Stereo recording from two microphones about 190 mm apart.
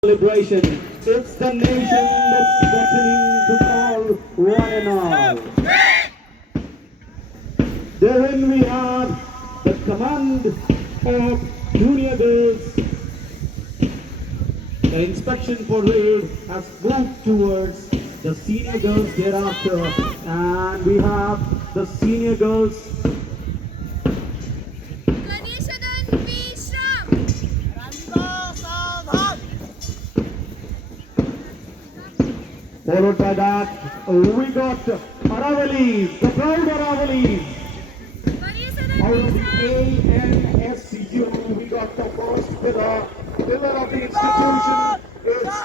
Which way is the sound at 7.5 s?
25° right (ahead or behind).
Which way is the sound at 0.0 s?
40° right (ahead or behind).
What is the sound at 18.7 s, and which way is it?
Speech, 20° right (ahead or behind).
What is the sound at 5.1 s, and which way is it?
Speech, 80° right.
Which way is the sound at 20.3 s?
15° right (ahead or behind).